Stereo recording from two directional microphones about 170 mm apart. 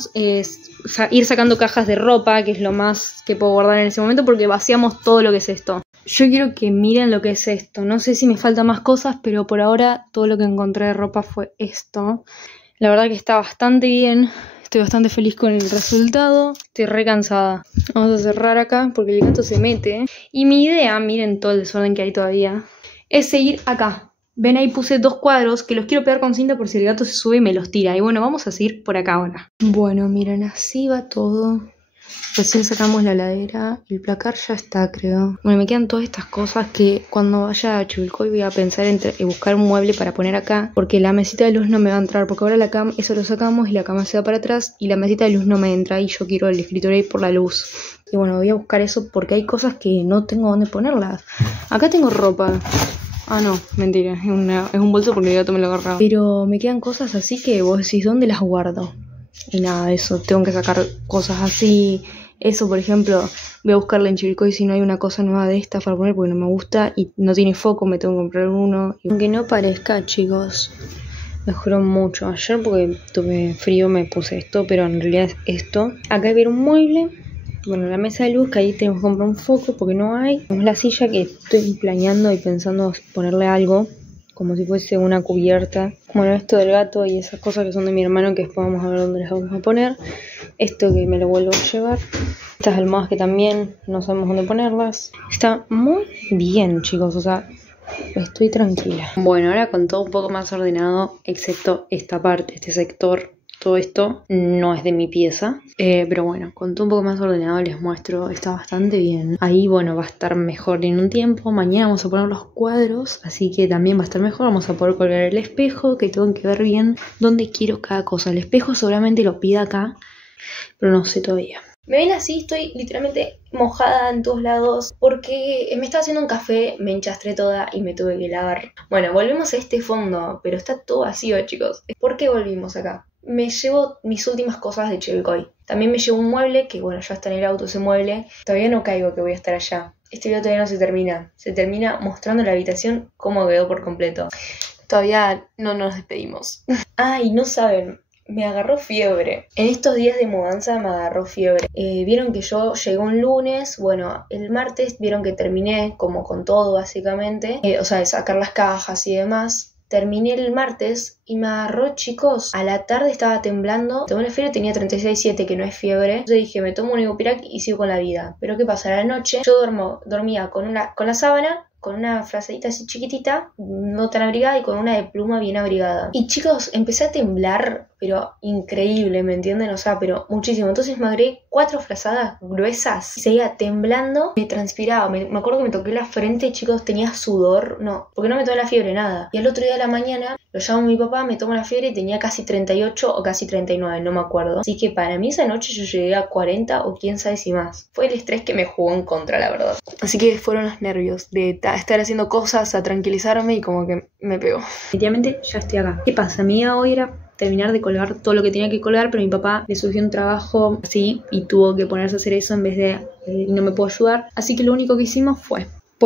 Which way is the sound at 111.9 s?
30° left (ahead or behind).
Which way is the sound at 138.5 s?
Centre (ahead or behind).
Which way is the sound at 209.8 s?
20° left (ahead or behind).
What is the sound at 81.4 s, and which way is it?
Speech, 20° left (ahead or behind).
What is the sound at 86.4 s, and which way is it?
Speech, 5° left (ahead or behind).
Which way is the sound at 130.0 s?
Centre (ahead or behind).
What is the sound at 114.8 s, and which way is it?
Speech, 5° left (ahead or behind).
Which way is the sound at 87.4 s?
5° left (ahead or behind).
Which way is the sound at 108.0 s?
15° left (ahead or behind).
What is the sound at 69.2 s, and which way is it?
A woman's voice, 10° left (ahead or behind).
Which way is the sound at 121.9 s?
Centre (ahead or behind).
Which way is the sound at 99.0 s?
5° left (ahead or behind).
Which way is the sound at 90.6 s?
15° left (ahead or behind).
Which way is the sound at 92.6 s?
5° left (ahead or behind).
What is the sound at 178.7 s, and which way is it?
Speech, centre (ahead or behind).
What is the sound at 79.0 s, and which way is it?
Speech, 25° left (ahead or behind).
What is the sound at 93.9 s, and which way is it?
Speech, 15° left (ahead or behind).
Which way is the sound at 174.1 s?
Centre (ahead or behind).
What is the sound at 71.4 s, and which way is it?
Speech, 10° left (ahead or behind).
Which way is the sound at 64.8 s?
5° right (ahead or behind).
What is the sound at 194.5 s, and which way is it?
Speech, centre (ahead or behind).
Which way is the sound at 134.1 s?
Centre (ahead or behind).